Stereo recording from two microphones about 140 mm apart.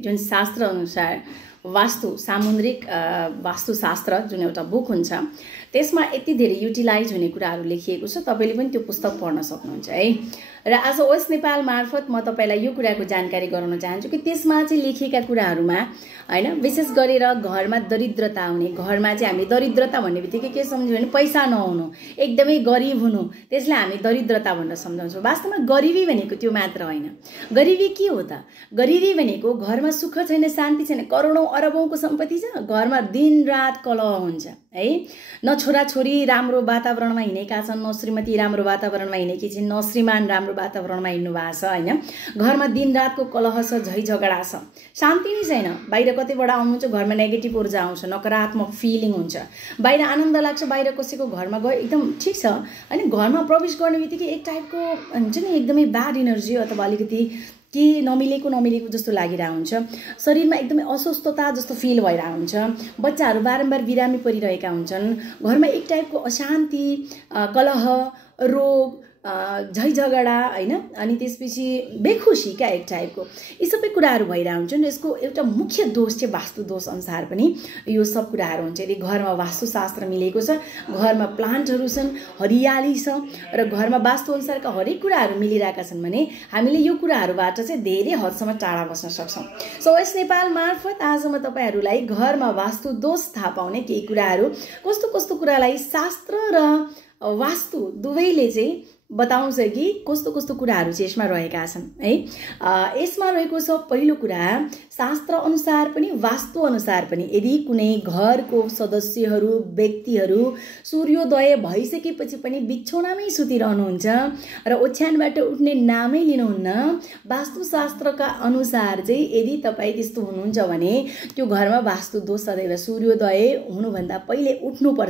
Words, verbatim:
जुन शास्त्र अनुसार वास्तु सामुद्रिक वास्तुशास्त्र जुन एउटा बुक हुन्छ त्यसमा यति धेरै युटिलाइज हुने कुराहरू लेखिएको छ। तपाईले पनि त्यो पुस्तक पढ्न सक्नुहुन्छ है। र आज ओएस नेपाल मार्फत म तपाईलाई यो कुराको जानकारी गराउन चाहन्छु कि त्यसमा चाहिँ लेखिएका कुराहरूमा हैन विशेष गरेर घरमा दरिद्रता हुने, घरमा चाहिँ हामी दरिद्रता भन्ने बित्तिकै के सम्झ्यौं भने पैसा नहुनु, एकदमै गरिब हुनु, त्यसलाई हामी दरिद्रता भनेर सम्झाउँछौं। वास्तवमा गरिबी भनेको त्यो मात्र होइन। गरिबी के हो त? गरिबी भनेको घरमा सुख छैन, शान्ति छैन, करोडौं अरबौंको सम्पत्ति छ, घरमा दिन रात कलह हुन्छ है। न छोरा छोरी राम्रो वातावरणमा हिँडेका छन्, न श्रीमती राम्रो वातावरणमा हिँडेकी छिन्, न श्रीमान राम्रो वातावरणमा हिँड्नु भएको छ हैन। घरमा दिन रातको कलह छ, झै झगडा छ, शान्ति नै छैन। बाहिर कतैबाट आउनुहुन्छ घरमा नेगेटिभ ऊर्जा आउँछ, नकारात्मक फिलिङ हुन्छ। बाहिर आनन्द लाग्छ, बाहिर कसैको घरमा गए एकदम ठीक छ अनि घरमा प्रवेश गर्ने बित्तिकै एक टाइपको हुन्छ नि एकदमै ब्याड एनर्जी अथवा अलिकति के नमिलेको नमिलेको जस्तो लागिरहेको हुन्छ। शरीरमा एकदमै अस्वस्थता जस्तो फिल भइरहेको हुन्छ। बच्चाहरू बारम्बार बिरामी परिरहेका हुन्छन्। घरमा एक टाइपको अशान्ति, कलह, रोग, झै झगडा हैन, अनि त्यसपछि बेखुसी क्या एक टाइपको यी सबै कुराहरू भइरहेको हुन्छन्। यसको एउटा मुख्य दोष चाहिँ वास्तु दोष अनुसार पनि यो सब कुराहरू हुन्छ। यदि घरमा वास्तुशास्त्र मिलेको छ, घरमा प्लान्टहरू छन्, हरियाली छ र घरमा वास्तु अनुसारका हरेक कुराहरू मिलिरहेका छन् भने हामीले यो कुराहरूबाट चाहिँ धेरै हदसम्म टाढा बस्न सक्छौं। सो ओएस नेपाल मार्फत आज म तपाईहरूलाई घरमा वास्तु दोष थाहा पाउने केही कुराहरू, कस्तो कस्तो कुरालाई शास्त्र र वास्तु दुवैले चाहिँ बताउँछ कि कस्तो कस्तो कुराहरू चाहिँ यसमा रहेका छन् है। यसमा रहेको छ पहिलो कुरा, शास्त्र अनुसार पनि वास्तु अनुसार पनि यदि कुनै घरको सदस्यहरू व्यक्तिहरू सूर्योदय भइसकेपछि पनि बिछौनामै सुतिरहनुहुन्छ र ओछ्यानबाट उठ्ने नामै लिनुहुन्न, वास्तुशास्त्रका अनुसार चाहिँ यदि तपाईँ त्यस्तो हुनुहुन्छ भने त्यो घरमा वास्तु दोष सदैव सूर्योदय हुनुभन्दा पहिले उठ्नुपर्छ।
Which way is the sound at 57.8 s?
25° left (ahead or behind).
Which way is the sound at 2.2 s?
20° left (ahead or behind).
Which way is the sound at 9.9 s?
20° left (ahead or behind).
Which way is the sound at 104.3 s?
25° left (ahead or behind).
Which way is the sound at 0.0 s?
25° left (ahead or behind).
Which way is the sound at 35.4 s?
30° left (ahead or behind).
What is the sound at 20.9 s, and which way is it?
A woman's voice, 20° left (ahead or behind).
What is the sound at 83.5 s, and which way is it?
A woman's voice, 25° left (ahead or behind).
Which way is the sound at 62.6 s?
25° left (ahead or behind).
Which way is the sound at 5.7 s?
20° left (ahead or behind).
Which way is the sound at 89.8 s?
25° left (ahead or behind).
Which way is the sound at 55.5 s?
25° left (ahead or behind).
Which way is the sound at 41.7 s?
20° left (ahead or behind).